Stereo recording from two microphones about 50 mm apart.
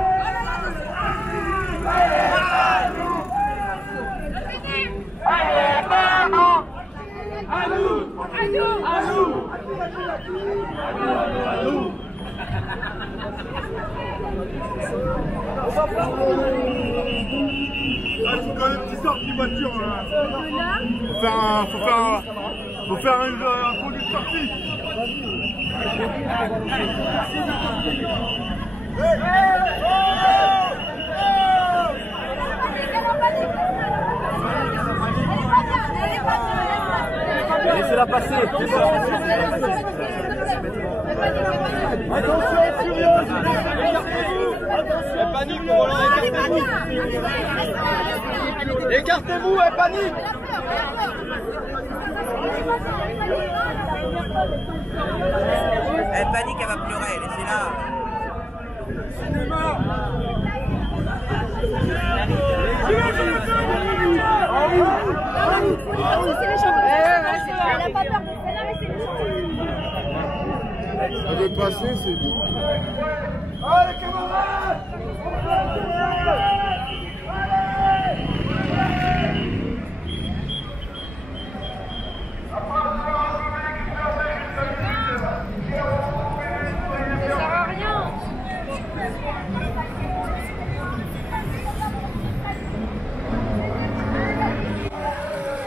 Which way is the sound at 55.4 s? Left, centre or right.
Left.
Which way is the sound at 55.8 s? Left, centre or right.
Left.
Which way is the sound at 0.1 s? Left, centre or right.
Left.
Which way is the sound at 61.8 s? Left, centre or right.
Centre.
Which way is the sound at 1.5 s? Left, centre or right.
Left.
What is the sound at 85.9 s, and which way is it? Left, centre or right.
Basketball bounce, centre.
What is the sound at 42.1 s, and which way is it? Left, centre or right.
Chatter, left.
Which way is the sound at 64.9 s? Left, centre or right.
Centre.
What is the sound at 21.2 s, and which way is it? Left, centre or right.
Speech, left.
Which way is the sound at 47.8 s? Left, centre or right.
Left.